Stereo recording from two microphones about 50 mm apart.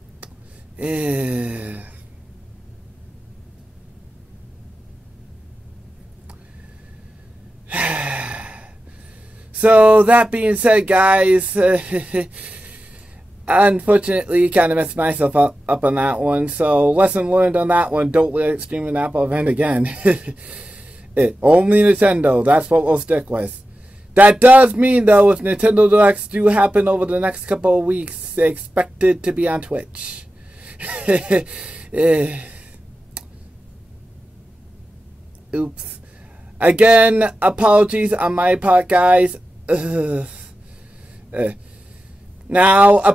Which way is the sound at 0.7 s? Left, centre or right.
Right.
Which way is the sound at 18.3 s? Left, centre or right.
Right.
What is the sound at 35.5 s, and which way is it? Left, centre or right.
Speech, right.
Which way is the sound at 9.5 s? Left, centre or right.
Right.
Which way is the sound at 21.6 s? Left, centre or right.
Right.